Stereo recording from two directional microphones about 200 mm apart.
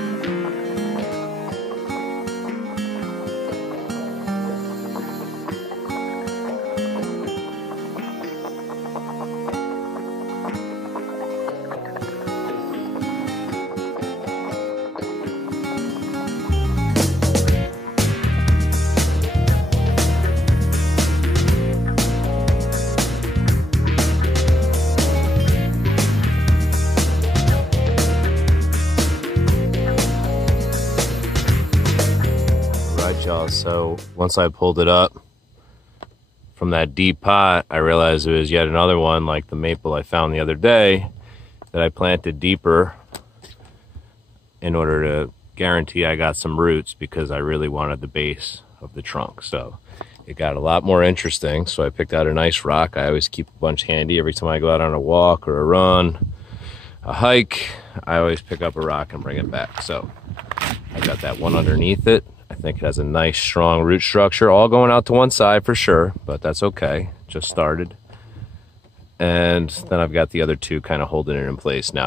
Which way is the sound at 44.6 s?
10° right (ahead or behind).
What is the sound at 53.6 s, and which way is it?
Speech, 20° left (ahead or behind).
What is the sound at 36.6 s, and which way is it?
Speech, centre (ahead or behind).